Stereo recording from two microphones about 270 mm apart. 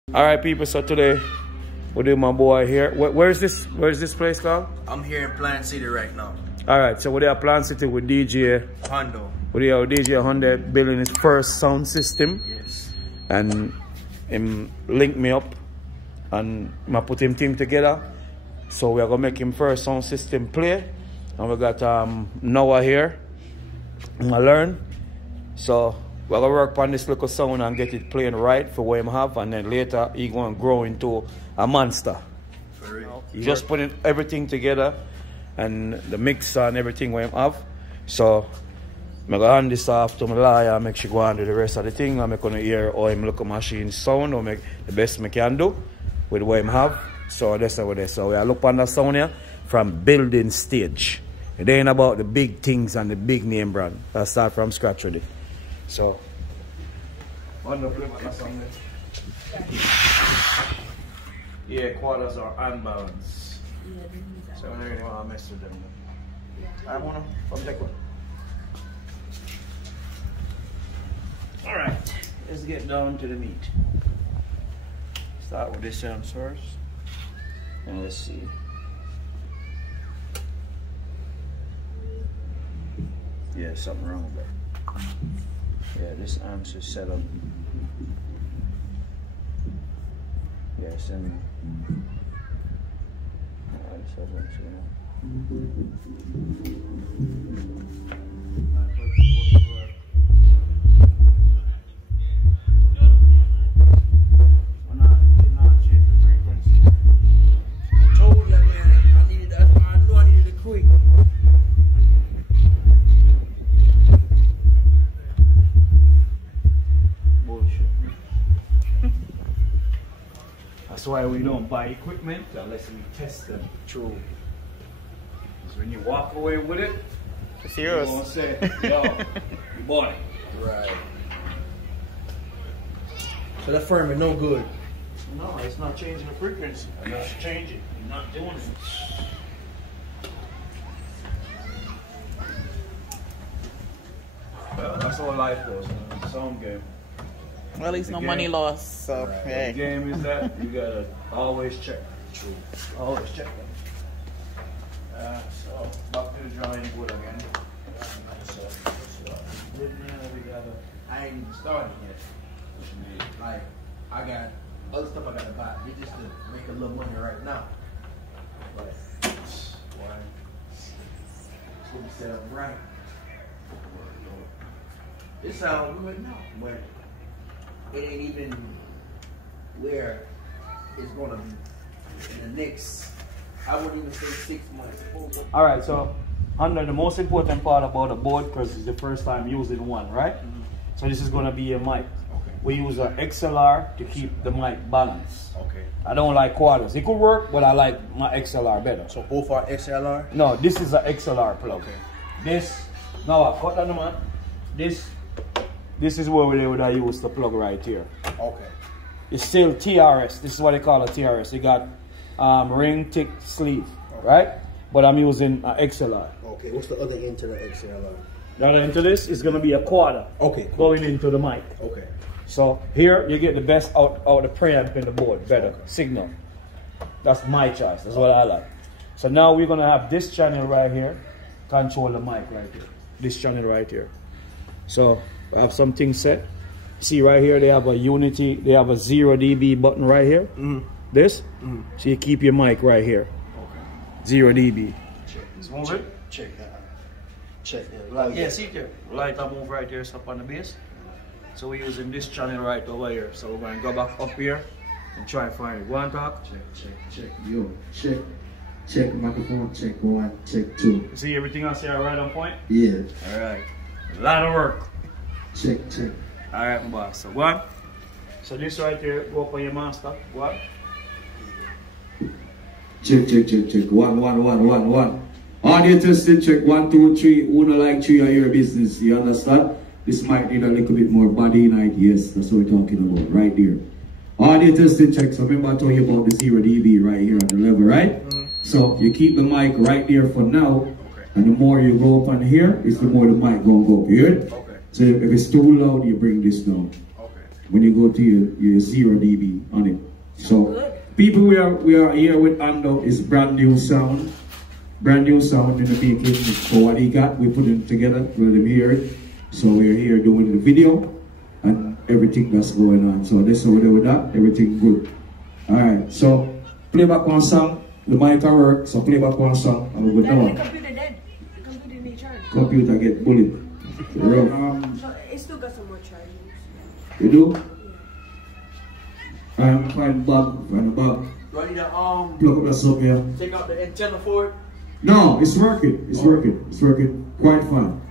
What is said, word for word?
All right, people. So today we're doing my boy here. Where, where is this? Where is this place called? I'm here in Plant City right now. All right. So we're there at Plant City with D J Hondo. We're there with D J Hondo building his first sound system. Yes. And him link me up, and I put him team together. So we are gonna make him first sound system play. And we got um Noah here. I'm gonna learn. So we're gonna work on this little sound and get it playing right for what him have, and then later he gonna grow into a monster. For real. Just putting everything together and the mixer and everything what him have. So I'm gonna hand this off to my lawyer and make sure go on to the rest of the thing. I'm gonna hear how him look at machine sound or make the best I can do with what him have. So that's what it is. So we are look on the sound here from building stage. It ain't about the big things and the big name brand. I start from scratch with it. So, on the play my song there. Yeah, quarters are unbalanced. Yeah, so I don't really want to mess with them. Yeah. I want to come take one. Alright, let's get down to the meat. Start with this sound first. And let's see. Yeah, something wrong with that. Yeah, this arm's just set up. Yes, and alright, so let's see That's why we don't buy equipment unless we test them through. Because when you walk away with it, it's yours. You won't say, yo, you bought it. Right. So that firm is no good. No, it's not changing the frequency. It's changing. You're not doing it. Well, that's how life goes, man. It's a sound game. Well, at least no game. Money lost, so right. Hey. The game is that you gotta always check. True. Always check them. Uh, so back to the drawing board again. So, so we gotta. I ain't even started yet. Like I got other stuff I gotta buy. You just to make a little money right now. But why? It's gonna be set up right. It sounds good enough, but it ain't even where it's gonna be in the next, I wouldn't even say six months. All right, so under the most important part about a board, because it's the first time using one, right? Mm-hmm. So this is gonna be a mic. Okay. We use an X L R to keep the mic balanced. Okay. I don't like quarters. It could work, but I like my X L R better. So both are X L R? No, this is an X L R plug. Okay. This, now I cut on the man. This, this is where they would I use the plug right here. Okay. It's still T R S. This is what they call a T R S. It got um, ring thick sleeve, okay. right? But I'm using an X L R. Okay. What's the other end to the X L R? The other end to this is going to be a quarter. Okay. Cool. Going into the mic. Okay. So here you get the best out out the preamp in the board, better okay. signal. That's my choice. That's what I like. So now we're going to have this channel right here. Control the mic right here. This channel right here. So I have some things set. See right here they have a unity, they have a zero D B button right here. Mm-hmm. This. Mm-hmm. So you keep your mic right here. Okay. Zero D B. Check this one. Check, check that. Check that. Like yeah, that. See there. Light I move right here, up on the base. So we're using this channel right over here. So we're going to go back up here and try and find it. Go on, talk. Check, check, check. Yo, check. Check microphone, check one, check two. See everything else here right on point? Yeah. All right. A lot of work. Check, check. All right, my boss. So one. So this right here, go up on your master. One. Check, check, check, check. One, one, one, one, one. Audio tested, check one, two, three. Una like three are your business. You understand? This might need a little bit more body in it. Yes, that's what we're talking about right there. Audio tested, check. So remember I told you about the zero D B right here on the level, right? Mm-hmm. So you keep the mic right there for now. Okay. And the more you go up on here, is the more the mic gonna go up. You heard? Okay. So if it's too loud, you bring this down. Okay. When you go to your, your zero D B on it. So good. People, we are we are here with Ando. It's brand new sound, brand new sound in the making. For what he got, we put it together. Let him hear it. So we're here doing the video and everything that's going on. So this over there with that, everything good. All right. So play back one song. The mic will work. So play back one song. And we're good. The computer dead. The computer need charge. Computer get bullet. Um, so it still got some more charges. You do? Yeah. I'm fine back, fine back. Running the arm. Plug up the sub here. Take out the antenna for it? No, it's working. It's oh. working. It's working quite fine.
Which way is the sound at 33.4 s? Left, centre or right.
Centre.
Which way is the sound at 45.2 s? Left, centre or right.
Centre.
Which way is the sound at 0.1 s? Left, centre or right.
Centre.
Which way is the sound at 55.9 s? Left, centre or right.
Left.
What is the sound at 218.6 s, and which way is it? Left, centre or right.
Speech, left.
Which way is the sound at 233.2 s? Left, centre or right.
Left.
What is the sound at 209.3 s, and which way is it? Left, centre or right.
A man's voice, centre.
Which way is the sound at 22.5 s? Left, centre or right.
Centre.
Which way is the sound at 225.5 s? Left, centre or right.
Left.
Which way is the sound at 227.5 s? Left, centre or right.
Left.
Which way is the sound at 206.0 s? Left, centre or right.
Centre.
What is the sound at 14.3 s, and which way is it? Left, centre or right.
A man's voice, centre.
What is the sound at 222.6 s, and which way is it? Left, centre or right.
Speech, centre.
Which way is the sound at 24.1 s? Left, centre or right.
Centre.